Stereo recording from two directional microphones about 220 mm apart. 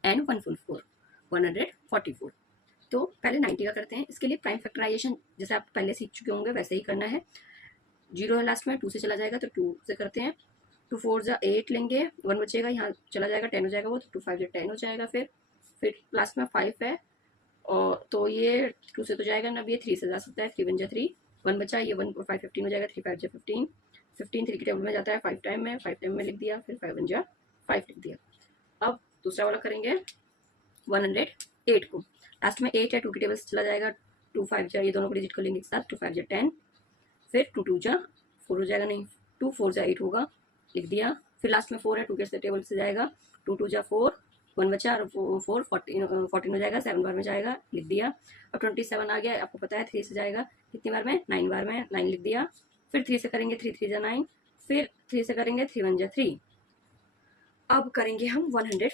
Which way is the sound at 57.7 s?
50° left (ahead or behind).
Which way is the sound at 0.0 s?
50° left (ahead or behind).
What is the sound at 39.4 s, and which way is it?
Speech, 50° left (ahead or behind).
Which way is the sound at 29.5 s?
55° left (ahead or behind).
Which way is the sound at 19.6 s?
50° left (ahead or behind).